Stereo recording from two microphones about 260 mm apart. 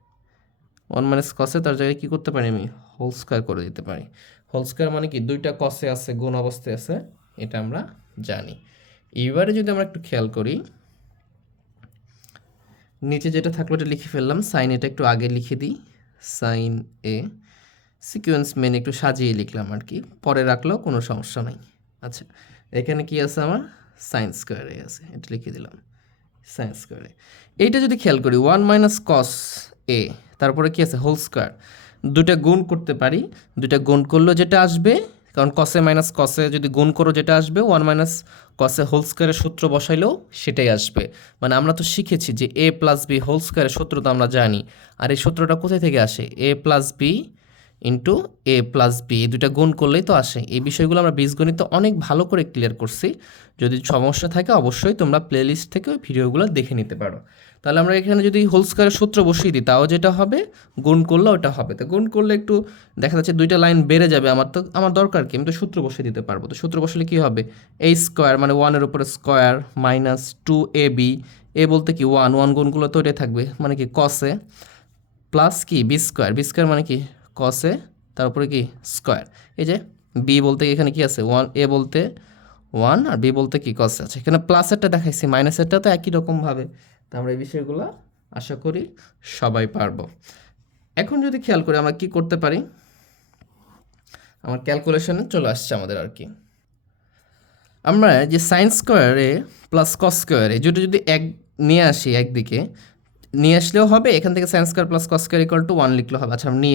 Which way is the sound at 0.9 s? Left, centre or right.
Left.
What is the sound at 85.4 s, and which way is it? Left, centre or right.
Speech, left.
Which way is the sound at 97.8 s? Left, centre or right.
Left.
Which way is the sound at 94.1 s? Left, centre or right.
Left.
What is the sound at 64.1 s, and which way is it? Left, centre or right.
Speech, left.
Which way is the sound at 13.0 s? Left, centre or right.
Left.